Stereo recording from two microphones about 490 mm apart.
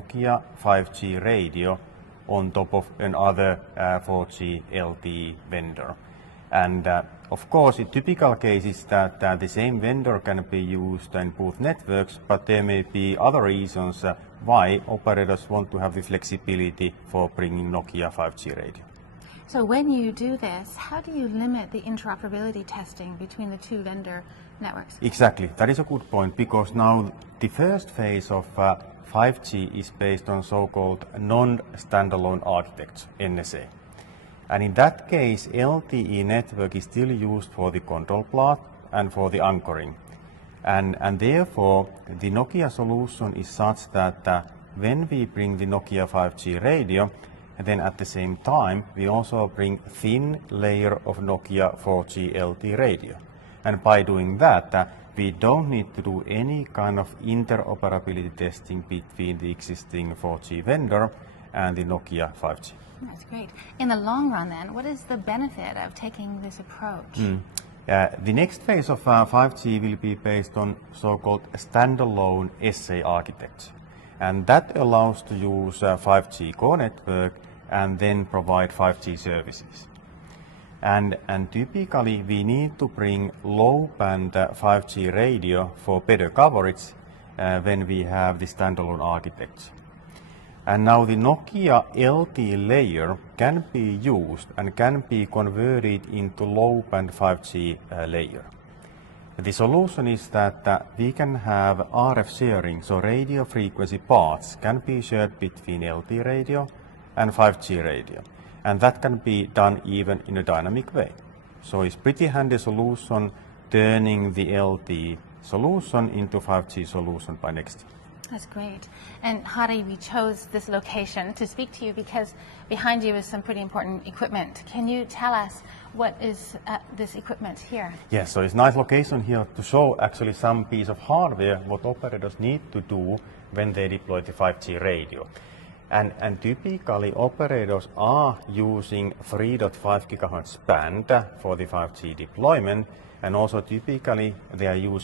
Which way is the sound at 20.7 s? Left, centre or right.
Left.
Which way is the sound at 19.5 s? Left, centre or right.
Left.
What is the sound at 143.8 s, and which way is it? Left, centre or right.
A man's voice, right.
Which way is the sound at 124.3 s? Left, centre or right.
Left.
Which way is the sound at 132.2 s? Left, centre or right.
Right.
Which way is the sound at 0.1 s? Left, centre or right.
Right.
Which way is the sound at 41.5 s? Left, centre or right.
Right.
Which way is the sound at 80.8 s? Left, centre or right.
Right.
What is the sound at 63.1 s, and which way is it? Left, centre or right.
A woman's voice, left.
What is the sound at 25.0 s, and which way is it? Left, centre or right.
Speech, right.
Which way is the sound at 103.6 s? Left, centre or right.
Right.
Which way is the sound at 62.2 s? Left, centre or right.
Right.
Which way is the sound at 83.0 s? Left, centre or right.
Right.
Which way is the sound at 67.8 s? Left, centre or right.
Right.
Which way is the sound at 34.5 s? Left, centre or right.
Right.